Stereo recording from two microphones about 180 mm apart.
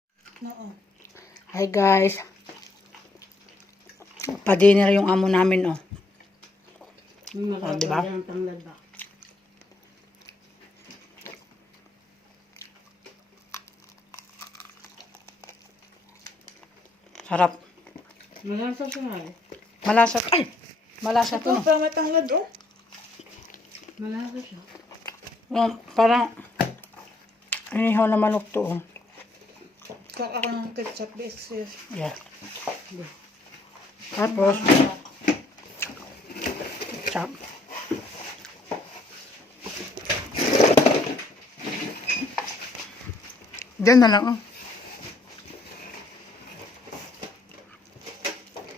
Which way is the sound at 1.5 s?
15° left (ahead or behind).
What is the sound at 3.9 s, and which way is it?
Speech, 15° left (ahead or behind).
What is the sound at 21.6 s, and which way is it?
Speech, 60° right (ahead or behind).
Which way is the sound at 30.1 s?
65° right (ahead or behind).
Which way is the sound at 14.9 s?
15° left (ahead or behind).